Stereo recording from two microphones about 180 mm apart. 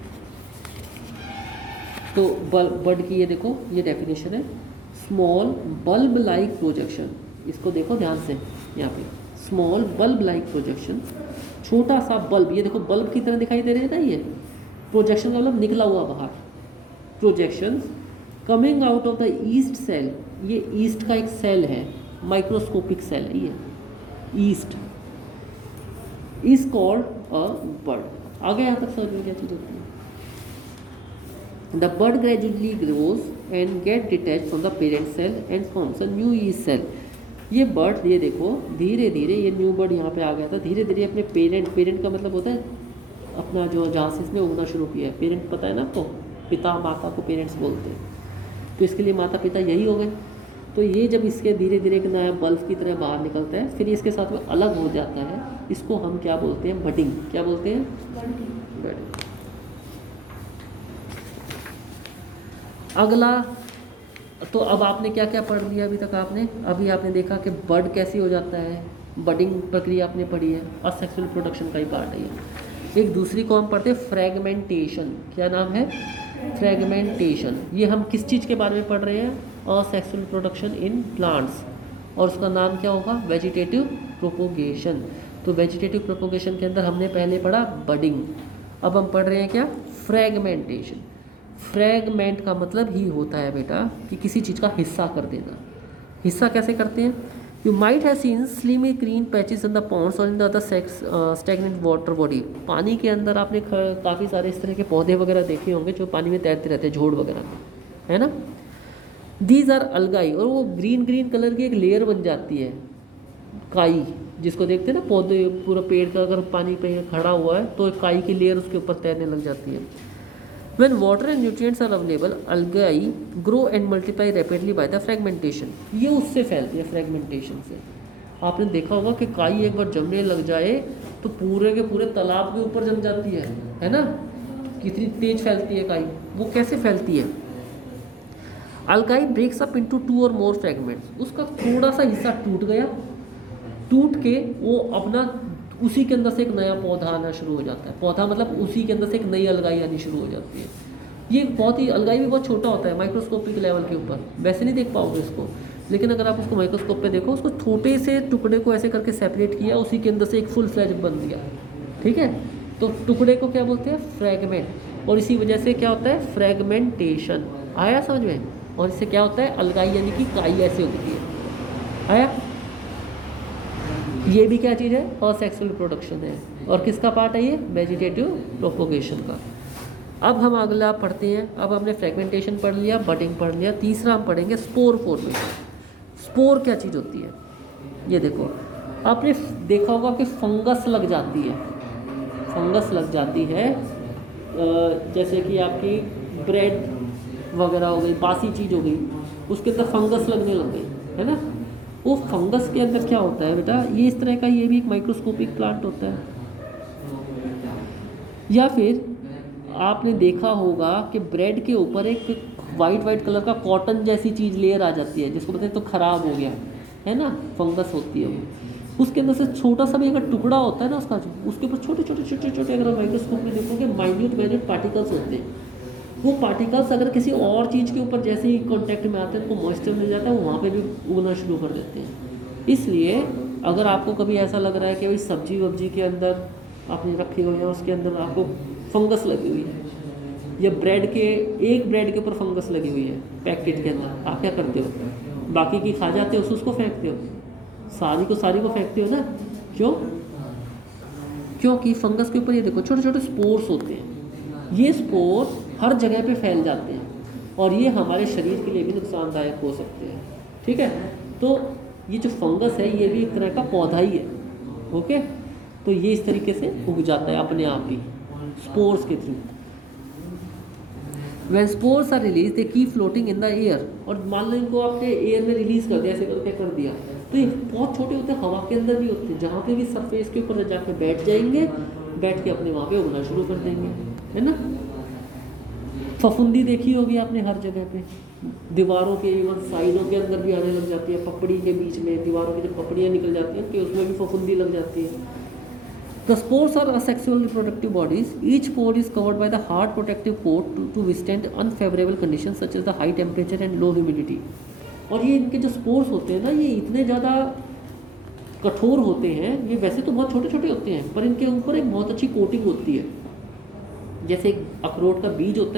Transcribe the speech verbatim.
तो बड की ये देखो ये डेफिनेशन है, स्मॉल बल्ब लाइक प्रोजेक्शन, इसको देखो ध्यान से यहाँ पे, स्मॉल बल्ब लाइक प्रोजेक्शन, छोटा सा बल्ब, ये देखो बल्ब की तरह दिखाई दे रहे हैं ना, ये प्रोजेक्शन का मतलब निकला हुआ बाहर, projections coming out of the yeast cell, ये ईस्ट का एक सेल है, माइक्रोस्कोपिक सेल है ये ईस्ट, इज कॉल्ड अ बड। आगे यहाँ तक समझ में क्या चीज़ होती है? The bud gradually grows and get detached from the parent cell and forms a new yeast cell. ये बर्ड ये देखो धीरे धीरे, ये न्यू बर्ड यहाँ पे आ गया था, धीरे धीरे अपने पेरेंट, पेरेंट का मतलब होता है अपना जो जहाँ से इसने उगना शुरू किया है, पेरेंट पता है ना आपको, पिता माता को पेरेंट्स बोलते हैं, तो इसके लिए माता पिता यही हो गए। तो ये जब इसके धीरे धीरे एक नया बल्ब की तरह बाहर निकलता है, फिर इसके साथ में अलग हो जाता है, इसको हम क्या बोलते हैं? बडिंग। क्या बोलते हैं? बडिंग। अगला, तो अब आपने क्या क्या पढ़ लिया अभी तक? आपने अभी आपने देखा कि बड कैसे हो जाता है, बडिंग प्रक्रिया आपने पढ़ी है, असेक्सुअल प्रोडक्शन का ही पार्ट है ये। एक दूसरी को हम पढ़ते हैं फ्रेगमेंटेशन। क्या नाम है? फ्रेगमेंटेशन। ये हम किस चीज़ के बारे में पढ़ रहे हैं? असेक्सुअल प्रोडक्शन इन प्लांट्स, और उसका नाम क्या होगा? Vegetative propagation. तो वेजिटेटिव प्रोपोगेशन के अंदर हमने पहले पढ़ा बडिंग, अब हम पढ़ रहे हैं क्या? फ्रेगमेंटेशन। फ्रैगमेंट का मतलब ही होता है बेटा कि किसी चीज़ का हिस्सा कर देना। हिस्सा कैसे करते हैं? You might have seen slimy green patches in the Pond's और in the other stagnant water body. पानी के अंदर आपने काफ़ी सारे इस तरह के पौधे वगैरह देखे होंगे जो पानी में तैरते रहते हैं, झोड़ वगैरह में, है ना। दीज आर अलगाई, और वो ग्रीन ग्रीन कलर की एक लेयर बन जाती है, काई, जिसको देखते हैं ना पौधे, पूरा पेड़ का अगर पानी पे खड़ा हुआ है तो काई की लेयर उसके ऊपर तैरने लग जाती है। When water and nutrients are available, algae grow and multiply rapidly by the fragmentation. ये उससे फैलती है फ्रेगमेंटेशन से। आपने देखा होगा कि काई एक बार जमने लग जाए तो पूरे के पूरे तालाब के ऊपर जम जाती है, है ना। कितनी तेज फैलती है काई, वो कैसे फैलती है? algae breaks up into two or more fragments. उसका थोड़ा सा हिस्सा टूट गया, टूट के वो अपना उसी के अंदर से एक नया पौधा आना शुरू हो जाता है। पौधा मतलब उसी के अंदर से एक नई अलगाई आनी शुरू हो जाती है। ये बहुत ही, अलगाई भी बहुत छोटा होता है, माइक्रोस्कोपिक लेवल के ऊपर, वैसे नहीं देख पाओगे इसको, लेकिन अगर आप उसको माइक्रोस्कोप पे देखो, उसको छोटे से टुकड़े को ऐसे करके सेपरेट किया, उसी के अंदर से एक फुल फ्लैज बन गया। ठीक है। तो टुकड़े को क्या बोलते हैं? फ्रैगमेंट, और इसी वजह से क्या होता है? फ्रैगमेंटेशन। आया समझ में? और इससे क्या होता है? अलगाई यानी कि काई ऐसे होती है। आया? ये भी क्या चीज़ है? असेक्सुअल रिप्रोडक्शन है। और किसका पार्ट है ये? वेजिटेटिव प्रोपोगेशन का। अब हम अगला पढ़ते हैं। अब हमने फ्रैगमेंटेशन पढ़ लिया, बडिंग पढ़ लिया, तीसरा हम पढ़ेंगे स्पोर फॉर्मेशन। स्पोर क्या चीज़ होती है? ये देखो, आपने देखा होगा कि फंगस लग जाती है, फंगस लग जाती है, जैसे कि आपकी ब्रेड वगैरह हो गई, बासी चीज़ हो गई, उसके अंदर फंगस लगने लग गई, है ना। वो फंगस के अंदर क्या होता है बेटा? ये इस तरह का, ये भी एक माइक्रोस्कोपिक प्लांट होता है। या फिर आपने देखा होगा कि ब्रेड के ऊपर एक वाइट वाइट कलर का कॉटन जैसी चीज़ लेयर आ जाती है, जिसको बोलते हैं तो ख़राब हो गया, है ना, फंगस होती है वो। उसके अंदर से छोटा सा भी अगर टुकड़ा होता है ना उसका, जो उसके ऊपर छोटे छोटे छोटे छोटे अगर माइक्रोस्कोप में देखोगे माइन्यूट माइन्यूट पार्टिकल्स होते हैं। वो पार्टिकल्स अगर किसी और चीज़ के ऊपर जैसे ही कॉन्टैक्ट में आते हैं तो मॉइस्चर मिल जाता है, वहाँ पे भी उगना शुरू कर देते हैं। इसलिए अगर आपको कभी ऐसा लग रहा है कि भाई सब्जी वब्जी के अंदर आपने रखी हुई है, उसके अंदर आपको फंगस लगी हुई है, या ब्रेड के एक ब्रेड के ऊपर फंगस लगी हुई है पैकेट के अंदर, आप क्या करते हो? बाकी की खा जाते हो, उस उसको फेंकते हो? सारी को सारी को फेंकते हो ना। क्यों? क्योंकि फंगस के ऊपर ये देखो छोटे छोटे स्पोर्स होते हैं। ये स्पोर हर जगह पे फैल जाते हैं और ये हमारे शरीर के लिए भी नुकसानदायक हो सकते हैं। ठीक है, तो ये जो फंगस है ये भी एक तरह का पौधा ही है। ओके, तो ये इस तरीके से उग जाता है अपने आप ही स्पोर्स के through. When spores are released, they keep floating in the air। और मान लो इनको आपने एयर में रिलीज़ कर दिया, ऐसे करके कर दिया, तो ये बहुत छोटे होते हैं, हवा के अंदर भी होते हैं, जहाँ पे भी सरफेस के ऊपर जाके बैठ जाएंगे, बैठ के अपने वहाँ पे उगना शुरू कर देंगे, है ना। फफूंदी देखी होगी आपने हर जगह पे, दीवारों के इवन साइडों के अंदर भी आने लग जाती है, पपड़ी के बीच में, दीवारों की जब पपड़ियाँ निकल जाती हैं तो उसमें भी फफूंदी लग जाती है। The spores are asexual reproductive bodies. Each pore is covered by the hard protective coat to, to withstand unfavorable conditions such as the high temperature and low humidity। और ये इनके जो स्पोर्स होते हैं ना, ये इतने ज़्यादा कठोर होते हैं, ये वैसे तो बहुत छोटे छोटे होते हैं पर इनके ऊपर एक बहुत अच्छी कोटिंग होती है। जैसे एक अखरोट का बीज होता है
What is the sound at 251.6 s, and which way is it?
A woman's voice, 50° right (ahead or behind).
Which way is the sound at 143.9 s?
60° right (ahead or behind).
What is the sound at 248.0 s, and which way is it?
A woman's voice, 40° right (ahead or behind).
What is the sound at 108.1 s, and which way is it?
A woman's voice, 70° right (ahead or behind).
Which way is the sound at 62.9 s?
60° right (ahead or behind).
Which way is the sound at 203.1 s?
40° right (ahead or behind).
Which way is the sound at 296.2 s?
50° right (ahead or behind).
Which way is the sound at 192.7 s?
35° right (ahead or behind).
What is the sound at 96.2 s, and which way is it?
A woman's voice, 65° right (ahead or behind).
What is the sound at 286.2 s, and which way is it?
A woman's voice, 45° right (ahead or behind).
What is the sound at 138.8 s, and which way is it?
A woman's voice, 70° right (ahead or behind).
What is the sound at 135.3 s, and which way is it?
A woman's voice, 60° right (ahead or behind).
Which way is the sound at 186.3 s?
80° right.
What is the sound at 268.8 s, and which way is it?
A woman's voice, 40° right (ahead or behind).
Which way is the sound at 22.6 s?
40° right (ahead or behind).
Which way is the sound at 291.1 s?
45° right (ahead or behind).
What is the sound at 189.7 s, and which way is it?
A woman's voice, 45° right (ahead or behind).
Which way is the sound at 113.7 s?
55° right (ahead or behind).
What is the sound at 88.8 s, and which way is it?
A woman's voice, 60° right (ahead or behind).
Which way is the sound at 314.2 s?
40° right (ahead or behind).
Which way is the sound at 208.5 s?
40° right (ahead or behind).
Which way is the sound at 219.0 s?
40° right (ahead or behind).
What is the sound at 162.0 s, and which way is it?
A woman's voice, 65° right (ahead or behind).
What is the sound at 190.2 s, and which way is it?
Speech, 30° right (ahead or behind).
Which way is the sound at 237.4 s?
45° right (ahead or behind).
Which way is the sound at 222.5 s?
40° right (ahead or behind).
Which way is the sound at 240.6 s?
40° right (ahead or behind).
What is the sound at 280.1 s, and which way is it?
A woman's voice, 45° right (ahead or behind).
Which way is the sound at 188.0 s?
75° right (ahead or behind).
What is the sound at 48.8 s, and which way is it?
A woman's voice, 45° right (ahead or behind).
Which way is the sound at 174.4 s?
55° right (ahead or behind).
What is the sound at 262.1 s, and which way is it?
A woman's voice, 45° right (ahead or behind).